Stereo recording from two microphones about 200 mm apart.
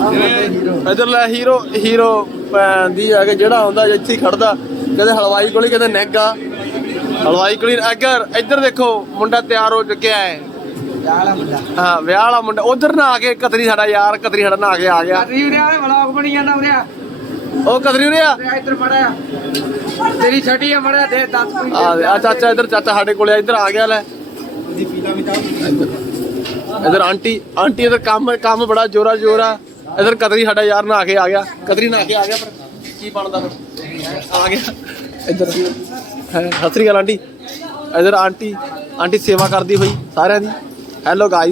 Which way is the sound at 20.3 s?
40° right (ahead or behind).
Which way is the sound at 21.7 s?
5° left (ahead or behind).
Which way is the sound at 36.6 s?
5° right (ahead or behind).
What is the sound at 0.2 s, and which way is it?
Bird, 40° right (ahead or behind).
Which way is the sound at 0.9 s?
15° right (ahead or behind).